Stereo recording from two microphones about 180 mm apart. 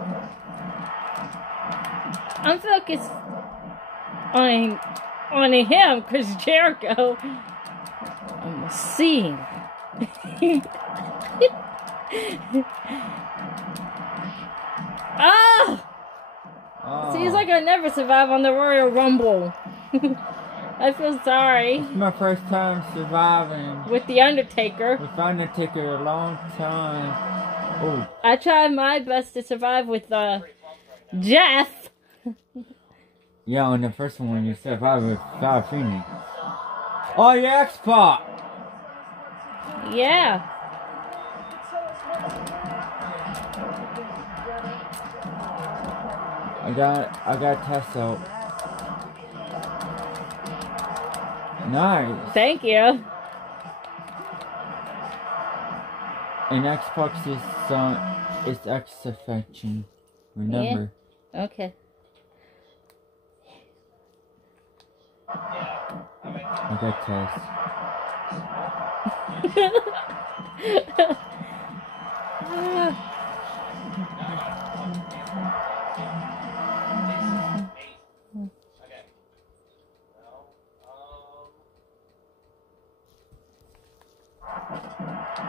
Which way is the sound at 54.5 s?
45° right (ahead or behind).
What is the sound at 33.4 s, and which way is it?
Speech, 30° right (ahead or behind).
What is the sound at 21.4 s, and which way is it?
Speech, 40° right (ahead or behind).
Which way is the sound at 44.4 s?
35° right (ahead or behind).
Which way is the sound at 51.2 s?
45° right (ahead or behind).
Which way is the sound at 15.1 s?
40° right (ahead or behind).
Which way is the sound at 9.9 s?
40° right (ahead or behind).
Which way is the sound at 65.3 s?
30° right (ahead or behind).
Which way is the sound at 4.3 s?
45° right (ahead or behind).